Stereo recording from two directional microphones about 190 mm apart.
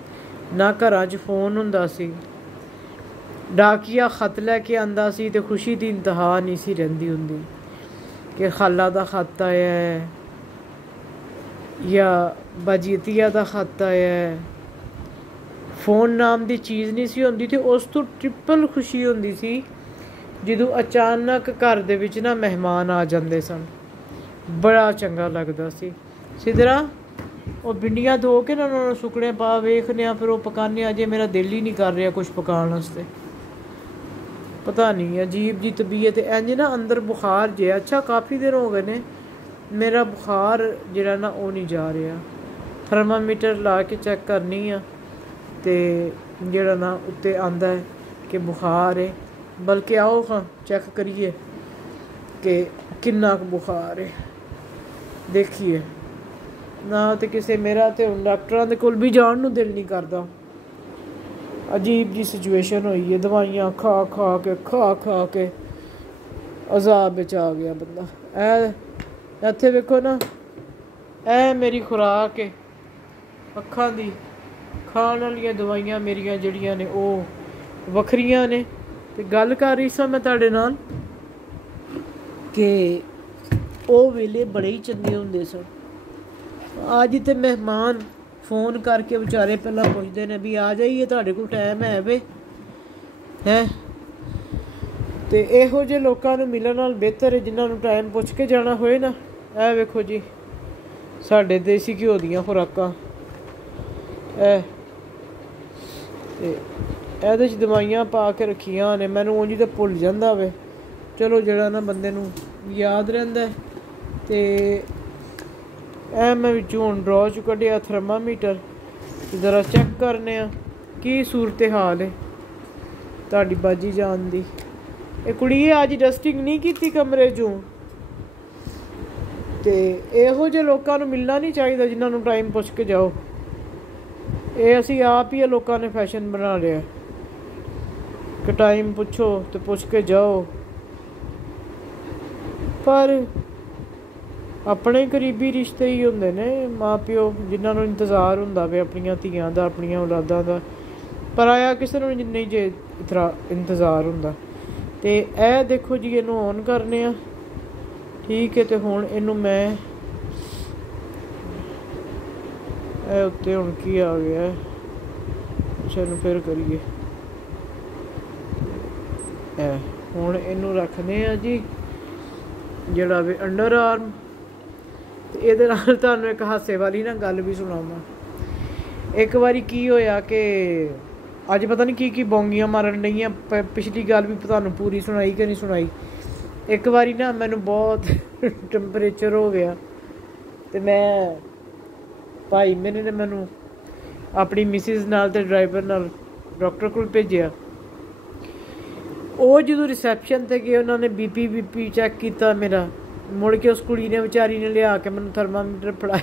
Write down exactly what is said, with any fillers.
ਨਾ ਘਰਾਂ 'ਚ ਫ਼ੋਨ ਹੁੰਦਾ ਸੀ। ਡਾਕੀਆ ਖਤ ਲੈ ਕੇ ਆਉਂਦਾ ਸੀ ਅਤੇ ਖੁਸ਼ੀ ਦੀ ਇੰਤਹਾ ਨਹੀਂ ਸੀ ਰਹਿੰਦੀ ਹੁੰਦੀ ਕਿ ਖਾਲਾ ਦਾ ਖਤ ਆਇਆ ਹੈ ਜਾਂ ਬਾਜੀਤੀਆ ਦਾ ਖਤ ਆਇਆ ਹੈ। ਫ਼ੋਨ ਨਾਮ ਦੀ ਚੀਜ਼ ਨਹੀਂ ਸੀ ਹੁੰਦੀ ਅਤੇ ਉਸ ਤੋਂ ਟ੍ਰਿਪਲ ਖੁਸ਼ੀ ਹੁੰਦੀ ਸੀ ਜਦੋਂ ਅਚਾਨਕ ਘਰ ਦੇ ਵਿੱਚ ਨਾ ਮਹਿਮਾਨ ਆ ਜਾਂਦੇ ਸਨ। ਬੜਾ ਚੰਗਾ ਲੱਗਦਾ ਸੀ। ਸਿੱਧਰਾ ਉਹ ਭਿੰਡੀਆਂ ਧੋ ਕੇ ਨਾ ਉਹਨਾਂ ਨੂੰ ਸੁੱਕਣੇ ਪਾ ਵੇਖਦੇ ਹਾਂ, ਫਿਰ ਉਹ ਪਕਾਉਂਦੇ ਹਾਂ। ਅਜੇ ਮੇਰਾ ਦਿਲ ਹੀ ਨਹੀਂ ਕਰ ਰਿਹਾ ਕੁਛ ਪਕਾਉਣ ਵਾਸਤੇ, ਪਤਾ ਨਹੀਂ ਅਜੀਬ ਜਿਹੀ ਤਬੀਅਤ ਇੰਝ ਨਾ ਅੰਦਰ ਬੁਖਾਰ ਜਿਹਾ। ਅੱਛਾ ਕਾਫੀ ਦਿਨ ਹੋ ਗਏ ਨੇ ਮੇਰਾ ਬੁਖਾਰ ਜਿਹੜਾ ਨਾ ਉਹ ਨਹੀਂ ਜਾ ਰਿਹਾ। ਥਰਮਾਮੀਟਰ ਲਾ ਕੇ ਚੈੱਕ ਕਰਨੀ ਆ ਅਤੇ ਜਿਹੜਾ ਨਾ ਉੱਤੇ ਆਉਂਦਾ ਹੈ ਕਿ ਬੁਖਾਰ ਹੈ। ਬਲਕਿ ਆਓ ਹਾਂ ਚੈੱਕ ਕਰੀਏ ਕਿ ਕਿੰਨਾ ਕੁ ਬੁਖਾਰ ਹੈ, ਦੇਖੀਏ ਨਾ। ਤਾਂ ਕਿਸੇ ਮੇਰਾ ਤਾਂ ਹੁਣ ਡਾਕਟਰਾਂ ਦੇ ਕੋਲ ਵੀ ਜਾਣ ਨੂੰ ਦਿਲ ਨਹੀਂ ਕਰਦਾ। ਅਜੀਬ ਜਿਹੀ ਸਿਚੁਏਸ਼ਨ ਹੋਈ ਹੈ। ਦਵਾਈਆਂ ਖਾ ਖਾ ਕੇ ਖਾ ਖਾ ਕੇ ਅਜ਼ਾਬ ਵਿੱਚ ਆ ਗਿਆ ਬੰਦਾ। ਇਹ ਇੱਥੇ ਵੇਖੋ ਨਾ, ਇਹ ਮੇਰੀ ਖੁਰਾਕ ਹੈ ਅੱਖਾਂ ਦੀ। ਖਾਣ ਵਾਲੀਆਂ ਦਵਾਈਆਂ ਮੇਰੀਆਂ ਜਿਹੜੀਆਂ ਨੇ ਉਹ ਵੱਖਰੀਆਂ ਨੇ। ਅਤੇ ਗੱਲ ਕਰ ਰਹੀ ਸਾਂ ਮੈਂ ਤੁਹਾਡੇ ਨਾਲ ਕਿ ਉਹ ਵੇਲੇ ਬੜੇ ਹੀ ਚੰਗੇ ਹੁੰਦੇ ਸਨ। ਅੱਜ ਤਾਂ ਮਹਿਮਾਨ ਫ਼ੋਨ ਕਰਕੇ ਵਿਚਾਰੇ ਪਹਿਲਾਂ ਪੁੱਛਦੇ ਨੇ ਵੀ ਆ ਜਾਈਏ, ਤੁਹਾਡੇ ਕੋਲ ਟਾਈਮ ਹੈ ਵੇ ਹੈਂ। ਅਤੇ ਇਹੋ ਜਿਹੇ ਲੋਕਾਂ ਨੂੰ ਮਿਲਣ ਨਾਲ ਬਿਹਤਰ ਹੈ ਜਿਹਨਾਂ ਨੂੰ ਟਾਈਮ ਪੁੱਛ ਕੇ ਜਾਣਾ ਹੋਏ ਨਾ। ਇਹ ਵੇਖੋ ਜੀ ਸਾਡੇ ਦੇਸੀ ਘਿਓ ਦੀਆਂ ਖੁਰਾਕਾਂ, ਇਹ ਅਤੇ ਇਹਦੇ 'ਚ ਦਵਾਈਆਂ ਪਾ ਕੇ ਰੱਖੀਆਂ ਨੇ। ਮੈਨੂੰ ਉਂਝ ਤਾਂ ਭੁੱਲ ਜਾਂਦਾ ਵੇ, ਚਲੋ ਜਿਹੜਾ ਨਾ ਬੰਦੇ ਨੂੰ ਯਾਦ ਰਹਿੰਦਾ। ਅਤੇ ਇਹ ਮੈਂ ਵਿੱਚੋਂ ਹੁਣ ਡਰੋ 'ਚ ਕੱਢਿਆ ਥਰਮਾਮੀਟਰ, ਜ਼ਰਾ ਚੈੱਕ ਕਰਨੇ ਆ ਕੀ ਸੂਰਤ ਹਾਲ ਹੈ ਤੁਹਾਡੀ ਬਾਜੀ ਜਾਨ ਦੀ। ਇਹ ਕੁੜੀਏ ਅੱਜ ਡਸਟਿੰਗ ਨਹੀਂ ਕੀਤੀ ਕਮਰੇ 'ਚੋਂ। ਅਤੇ ਇਹੋ ਜਿਹੇ ਲੋਕਾਂ ਨੂੰ ਮਿਲਣਾ ਨਹੀਂ ਚਾਹੀਦਾ ਜਿਹਨਾਂ ਨੂੰ ਟਾਈਮ ਪੁੱਛ ਕੇ ਜਾਓ। ਇਹ ਅਸੀਂ ਆਪ ਹੀ ਇਹ ਲੋਕਾਂ ਨੇ ਫੈਸ਼ਨ ਬਣਾ ਲਿਆ ਕਿ ਟਾਈਮ ਪੁੱਛੋ ਅਤੇ ਪੁੱਛ ਕੇ ਜਾਓ। ਪਰ ਆਪਣੇ ਕਰੀਬੀ ਰਿਸ਼ਤੇ ਹੀ ਹੁੰਦੇ ਨੇ ਮਾਂ ਪਿਓ ਜਿਹਨਾਂ ਨੂੰ ਇੰਤਜ਼ਾਰ ਹੁੰਦਾ ਵੇ ਆਪਣੀਆਂ ਧੀਆਂ ਦਾ, ਆਪਣੀਆਂ ਔਲਾਦਾਂ ਦਾ। ਪਰਾਇਆ ਕਿਸੇ ਨੂੰ ਨਹੀਂ ਜੇ ਇਤਰਾ ਇੰਤਜ਼ਾਰ ਹੁੰਦਾ। ਅਤੇ ਇਹ ਦੇਖੋ ਜੀ ਇਹਨੂੰ ਔਨ ਕਰਨੇ ਆ, ਠੀਕ ਹੈ। ਅਤੇ ਹੁਣ ਇਹਨੂੰ ਮੈਂ ਇਹ ਉੱਤੇ ਹੁਣ ਕੀ ਆ ਗਿਆ, ਅੱਛਾ ਇਹਨੂੰ ਫਿਰ ਕਰੀਏ। ਇਹ ਹੁਣ ਇਹਨੂੰ ਰੱਖਦੇ ਆ ਜੀ ਜਿਹੜਾ ਵੀ ਅੰਡਰ ਆਰਮ। ਅਤੇ ਇਹਦੇ ਨਾਲ ਤੁਹਾਨੂੰ ਇੱਕ ਹਾਸੇ ਵਾਲੀ ਨਾ ਗੱਲ ਵੀ ਸੁਣਾਵਾਂ। ਇੱਕ ਵਾਰੀ ਕੀ ਹੋਇਆ ਕਿ ਅੱਜ ਪਤਾ ਨਹੀਂ ਕੀ ਕੀ ਬੌਂਗੀਆਂ ਮਾਰਨ ਡਈਆਂ। ਪ ਪਿਛਲੀ ਗੱਲ ਵੀ ਤੁਹਾਨੂੰ ਪੂਰੀ ਸੁਣਾਈ ਕਿ ਨਹੀਂ ਸੁਣਾਈ। ਇੱਕ ਵਾਰੀ ਨਾ ਮੈਨੂੰ ਬਹੁਤ ਟੈਂਪਰੇਚਰ ਹੋ ਗਿਆ ਅਤੇ ਮੈਂ ਭਾਈ ਮੇਰੇ ਨੇ ਮੈਨੂੰ ਆਪਣੀ ਮਿਸਿਜ਼ ਨਾਲ ਅਤੇ ਡਰਾਈਵਰ ਨਾਲ ਡਾਕਟਰ ਕੋਲ ਭੇਜਿਆ। ਉਹ ਜਦੋਂ ਰਿਸੈਪਸ਼ਨ 'ਤੇ ਗਏ ਉਹਨਾਂ ਨੇ B P B P check ਕੀਤਾ ਮੇਰਾ। ਮੁੜ ਕੇ ਉਸ ਕੁੜੀ ਨੇ ਵਿਚਾਰੀ ਨੇ ਲਿਆ ਕੇ ਮੈਨੂੰ ਥਰਮਾਮੀਟਰ ਫੜਾਇਆ।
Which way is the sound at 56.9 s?
15° right (ahead or behind).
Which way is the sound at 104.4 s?
5° right (ahead or behind).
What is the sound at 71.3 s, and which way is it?
A woman's voice, 5° right (ahead or behind).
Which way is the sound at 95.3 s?
20° right (ahead or behind).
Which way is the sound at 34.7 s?
5° right (ahead or behind).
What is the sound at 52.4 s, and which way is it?
Speech, 20° right (ahead or behind).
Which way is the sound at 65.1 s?
30° right (ahead or behind).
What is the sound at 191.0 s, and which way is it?
Speech, 25° right (ahead or behind).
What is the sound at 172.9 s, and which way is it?
A man's voice, 5° right (ahead or behind).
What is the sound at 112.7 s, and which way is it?
Speech, 30° right (ahead or behind).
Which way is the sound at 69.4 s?
20° right (ahead or behind).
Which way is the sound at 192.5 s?
20° right (ahead or behind).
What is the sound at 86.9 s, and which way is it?
Speech, 35° right (ahead or behind).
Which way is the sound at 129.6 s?
20° right (ahead or behind).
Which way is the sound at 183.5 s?
5° right (ahead or behind).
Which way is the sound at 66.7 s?
20° right (ahead or behind).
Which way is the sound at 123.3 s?
10° right (ahead or behind).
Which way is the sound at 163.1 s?
5° right (ahead or behind).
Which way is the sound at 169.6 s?
5° right (ahead or behind).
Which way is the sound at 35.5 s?
25° right (ahead or behind).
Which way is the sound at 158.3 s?
10° right (ahead or behind).